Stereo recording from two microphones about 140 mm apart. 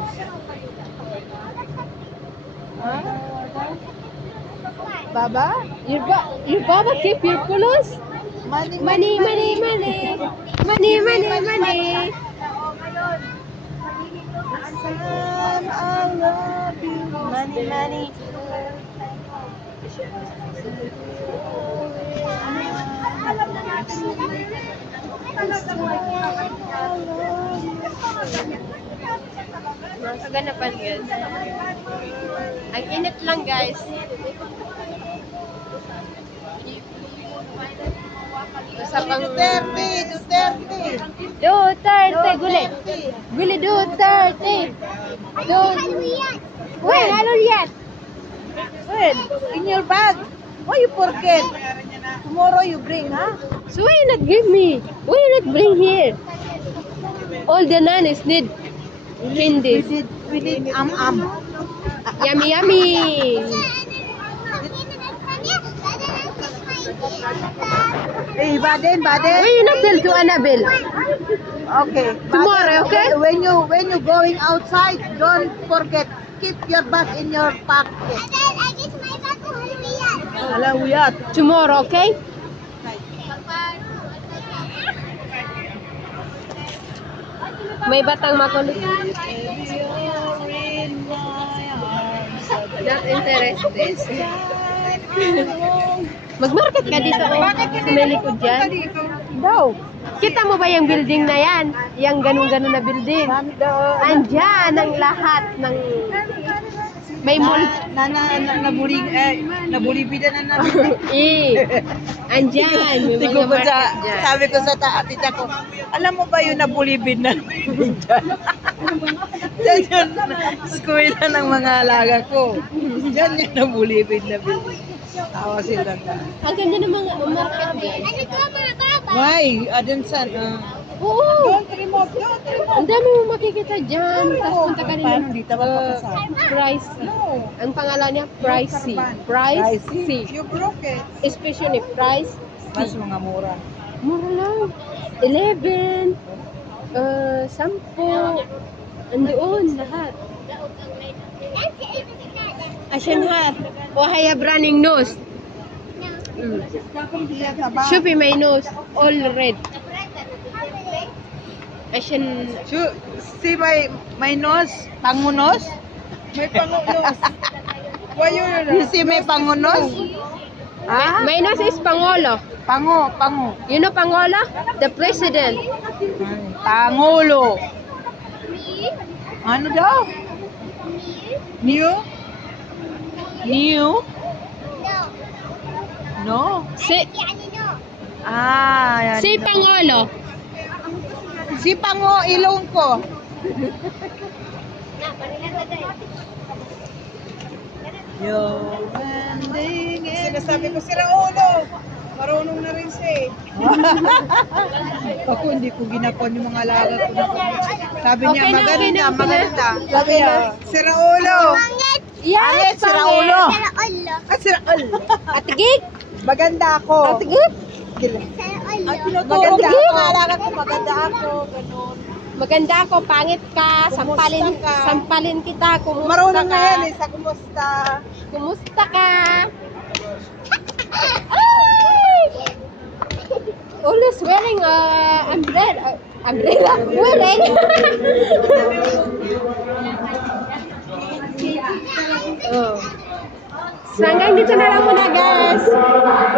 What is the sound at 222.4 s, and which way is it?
Speech, 50° right (ahead or behind).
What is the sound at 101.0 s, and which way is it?
A woman's voice, 10° right (ahead or behind).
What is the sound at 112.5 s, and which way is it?
A woman's voice, 45° right (ahead or behind).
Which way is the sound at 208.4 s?
50° right (ahead or behind).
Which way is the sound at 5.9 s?
35° right (ahead or behind).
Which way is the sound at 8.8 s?
55° right (ahead or behind).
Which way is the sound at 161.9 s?
55° right (ahead or behind).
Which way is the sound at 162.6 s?
30° right (ahead or behind).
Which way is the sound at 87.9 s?
40° right (ahead or behind).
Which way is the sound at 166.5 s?
35° right (ahead or behind).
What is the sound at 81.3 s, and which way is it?
A woman's voice, 50° right (ahead or behind).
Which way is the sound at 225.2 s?
30° right (ahead or behind).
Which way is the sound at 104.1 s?
60° right (ahead or behind).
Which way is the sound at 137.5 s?
25° right (ahead or behind).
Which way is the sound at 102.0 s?
55° right (ahead or behind).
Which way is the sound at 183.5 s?
40° right (ahead or behind).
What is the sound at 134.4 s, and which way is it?
Speech, 40° right (ahead or behind).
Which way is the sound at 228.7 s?
55° right (ahead or behind).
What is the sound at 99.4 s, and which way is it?
Speech, 40° right (ahead or behind).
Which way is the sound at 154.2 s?
85° right.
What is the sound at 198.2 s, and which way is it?
Speech, 20° right (ahead or behind).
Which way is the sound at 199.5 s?
65° right (ahead or behind).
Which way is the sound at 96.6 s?
45° right (ahead or behind).